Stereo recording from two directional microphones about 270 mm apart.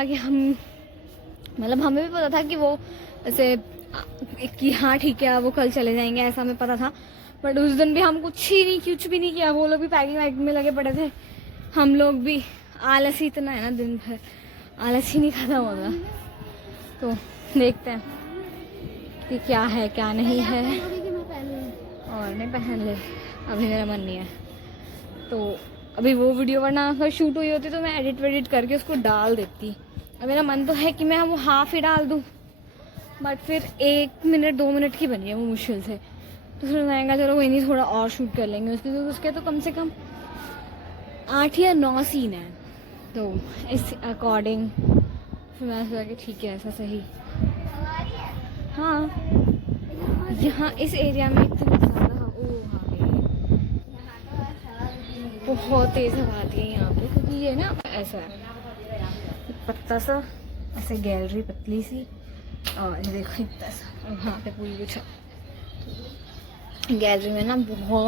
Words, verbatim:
कि हम मतलब हमें भी पता था कि वो ऐसे कि हाँ ठीक है वो कल चले जाएंगे, ऐसा हमें पता था। बट उस दिन भी हम कुछ ही नहीं कुछ भी नहीं किया, वो लोग भी पैकिंग वैकिंग में लगे पड़े थे, हम लोग भी आलसी इतना है ना, दिन भर आलस ही नहीं खत्म होगा। तो देखते हैं कि क्या है क्या नहीं है। और नहीं पहन ले, अभी मेरा मन नहीं है। तो अभी वो वीडियो वरना अगर शूट हुई होती तो मैं एडिट वेडिट करके उसको डाल देती। अब मेरा मन तो है कि मैं वो हाफ ही डाल दूँ, बट फिर एक मिनट दो मिनट की बनी है वो मुश्किल से, तो फिर मैं चलो कोई नहीं थोड़ा और शूट कर लेंगे उसके, तो उसके तो कम से कम आठ या नौ सीन है। तो इस अकॉर्डिंग फिर मैं सोचा कि ठीक है ऐसा सही। हाँ यहाँ इस एरिया में इतना ज़्यादा ओ हाँ बहुत तेज़ हवा आती है यहाँ पे, क्योंकि ये ना ऐसा है पत्ता सा ऐसे गैलरी पतली सी, और ये देखो इतना सा वहाँ पे पूरी कुछ गैलरी में ना बहुत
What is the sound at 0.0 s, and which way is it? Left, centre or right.
A woman's voice, centre.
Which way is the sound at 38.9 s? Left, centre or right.
Centre.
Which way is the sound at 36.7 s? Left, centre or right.
Centre.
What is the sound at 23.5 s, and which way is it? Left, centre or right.
A woman's voice, centre.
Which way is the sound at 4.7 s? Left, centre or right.
Centre.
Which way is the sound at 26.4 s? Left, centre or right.
Centre.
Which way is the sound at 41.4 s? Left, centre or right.
Centre.